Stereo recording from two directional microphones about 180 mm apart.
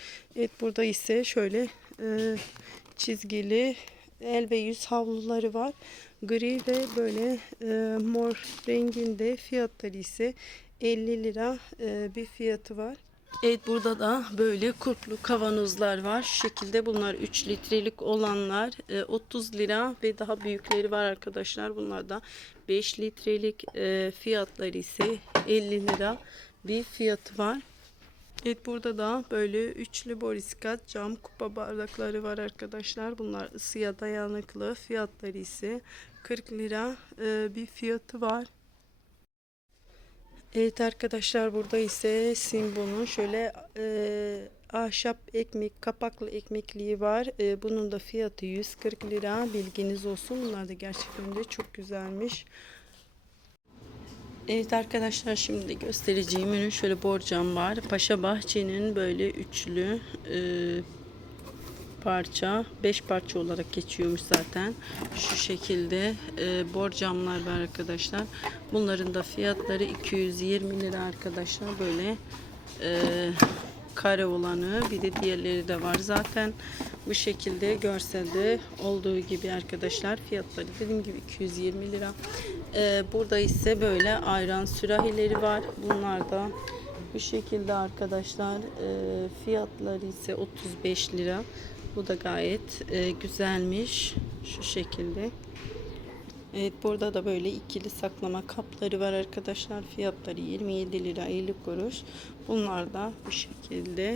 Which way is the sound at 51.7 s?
10° right (ahead or behind).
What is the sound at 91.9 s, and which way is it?
Speech, 15° right (ahead or behind).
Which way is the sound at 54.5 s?
Centre (ahead or behind).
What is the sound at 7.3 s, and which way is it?
Speech, 15° right (ahead or behind).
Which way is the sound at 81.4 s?
20° left (ahead or behind).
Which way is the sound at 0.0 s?
Centre (ahead or behind).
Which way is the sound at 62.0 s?
5° right (ahead or behind).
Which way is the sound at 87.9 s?
35° right (ahead or behind).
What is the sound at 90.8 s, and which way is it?
Speech, centre (ahead or behind).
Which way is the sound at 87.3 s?
25° right (ahead or behind).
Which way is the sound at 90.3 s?
20° right (ahead or behind).